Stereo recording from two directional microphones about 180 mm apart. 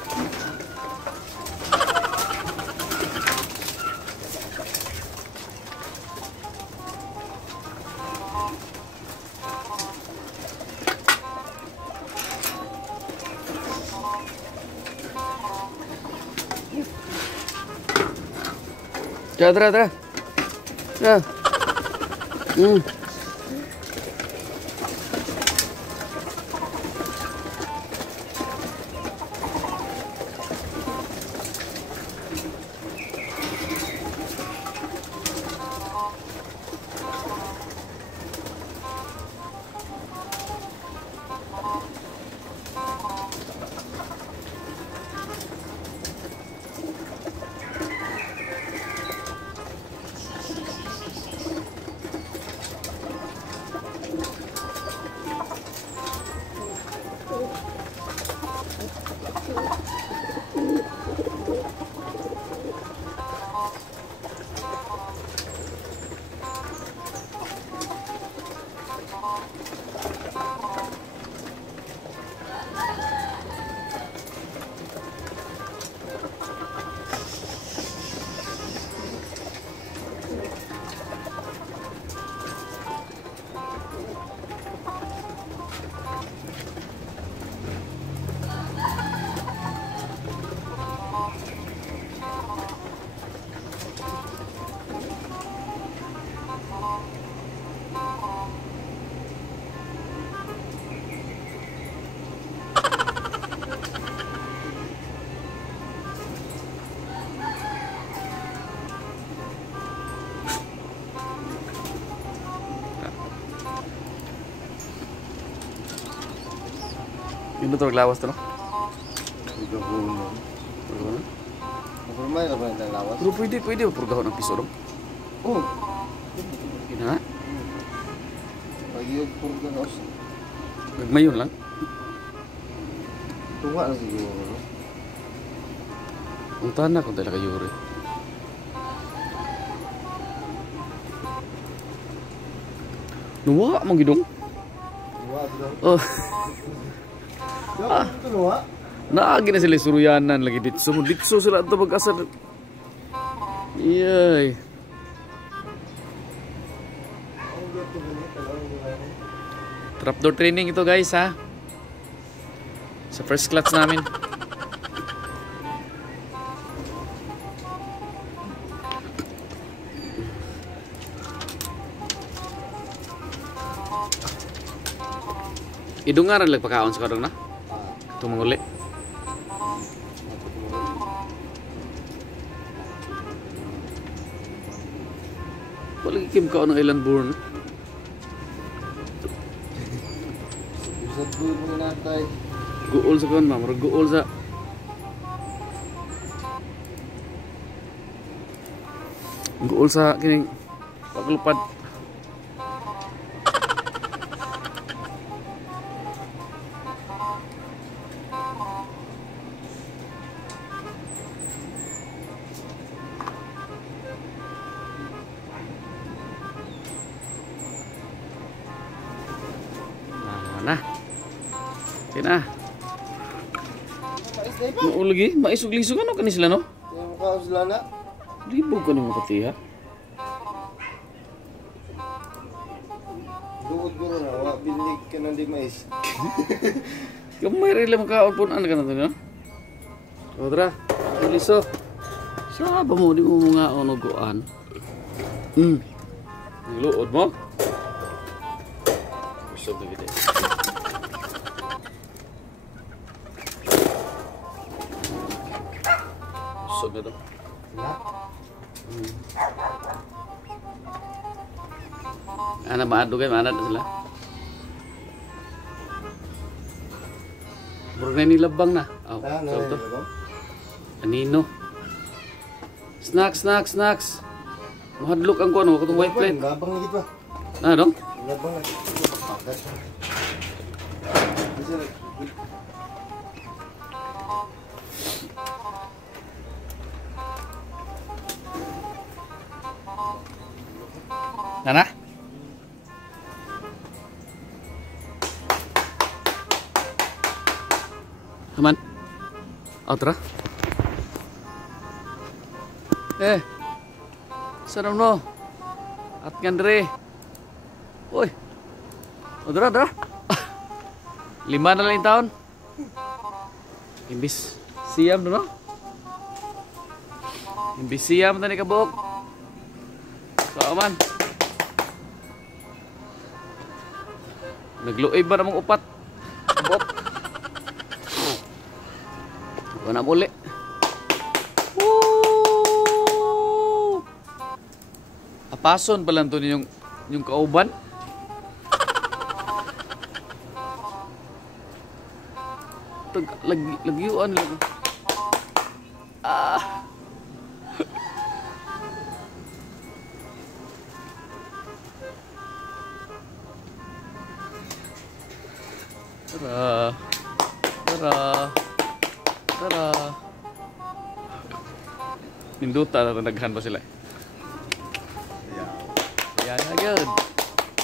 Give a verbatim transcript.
Tara, tara, tara. Hmm. Ini tuh lawas tuh. Itu pun. Purgahona. Purmai apa yang lawas? Puru pide pide purgahona pisau dong. Oh. Ini ha? Bagi purgahona. Mayun lang. Tua na siguro. Untahan na kung talaga yuri. Nuwa mang gidong. Nuwa gidong. Oh. Ah, nah gini sila suruyanan lagi ditso, ditso sila ito pag-asar. Iyay. Trapdoor training ito guys ha. Sa first class namin. Idungaran lang pagkaon sa karong na? Ito manguli. Palagi kim kaon ng island born. Guol sa kaon ma, marag guol sa guol sa kining paglupad. Nah, kena. Mau lagi, mau isuk lisuk kan kan sila no? Yang kau sila na? Ribu kan yang pati ya? Duod guru na, wak binig ka na di mais. Kamay rin lang kau pun an kan no? Odra, liso. Siapa mo di mo nga onogoan? Hmm. Luod mo? Usap na gede. Usap na to. Hmm. Ana maadu kayo, mana sila? Bro na nilabang na. Oh, ah, no, to. Kanino? Snacks, snacks, snacks. Mahadlok ang kuno, katong white plate. Labang lagi pa. Ah, dong? Labang lagi. Nana? Teman? Outra? Eh. Sarap no. At ngandre. Uy. Outra, outra. Lima na lang taon. Imbis siyam no? Imbis siyam tani kabuok. So man. Nagluoy ba namang upat? Kabuok. Wala muli. Woo! Apason pa lang to yung, yung kauban. Lag, lagyuan lang. Ah. Tara. Tara. Tara. Ninduta na naghan pa sila. Yeah. Yeah, good.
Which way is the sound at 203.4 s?
Centre (ahead or behind).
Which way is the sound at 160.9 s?
Centre (ahead or behind).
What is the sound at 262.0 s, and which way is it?
Speech, centre (ahead or behind).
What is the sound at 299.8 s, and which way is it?
Speech, 20° left (ahead or behind).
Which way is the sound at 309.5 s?
10° left (ahead or behind).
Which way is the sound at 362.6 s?
5° right (ahead or behind).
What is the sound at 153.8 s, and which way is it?
Speech, 25° left (ahead or behind).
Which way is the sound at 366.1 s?
65° right (ahead or behind).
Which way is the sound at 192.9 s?
5° right (ahead or behind).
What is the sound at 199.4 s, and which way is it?
Speech, 15° left (ahead or behind).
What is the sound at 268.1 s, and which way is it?
Speech, centre (ahead or behind).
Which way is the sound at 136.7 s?
5° left (ahead or behind).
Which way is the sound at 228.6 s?
Centre (ahead or behind).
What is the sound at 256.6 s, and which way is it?
Music, 5° left (ahead or behind).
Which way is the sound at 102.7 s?
Centre (ahead or behind).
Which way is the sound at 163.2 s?
Centre (ahead or behind).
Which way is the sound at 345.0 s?
40° left (ahead or behind).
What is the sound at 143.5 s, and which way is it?
Speech, centre (ahead or behind).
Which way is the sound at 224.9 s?
Centre (ahead or behind).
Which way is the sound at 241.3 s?
20° left (ahead or behind).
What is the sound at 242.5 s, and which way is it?
Speech, 40° left (ahead or behind).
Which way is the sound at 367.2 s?
65° right (ahead or behind).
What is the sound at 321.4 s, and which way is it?
Tap, 65° left (ahead or behind).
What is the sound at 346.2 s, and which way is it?
Alarm clock, centre (ahead or behind).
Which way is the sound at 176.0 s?
Centre (ahead or behind).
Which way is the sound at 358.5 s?
45° left (ahead or behind).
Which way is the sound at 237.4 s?
5° left (ahead or behind).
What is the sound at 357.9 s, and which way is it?
Tap, 5° left (ahead or behind).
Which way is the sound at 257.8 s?
Centre (ahead or behind).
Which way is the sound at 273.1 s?
Centre (ahead or behind).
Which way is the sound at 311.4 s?
Centre (ahead or behind).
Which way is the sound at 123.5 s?
Centre (ahead or behind).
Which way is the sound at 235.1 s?
45° left (ahead or behind).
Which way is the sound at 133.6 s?
Centre (ahead or behind).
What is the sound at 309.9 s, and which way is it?
Cough, 5° left (ahead or behind).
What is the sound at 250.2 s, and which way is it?
Music, centre (ahead or behind).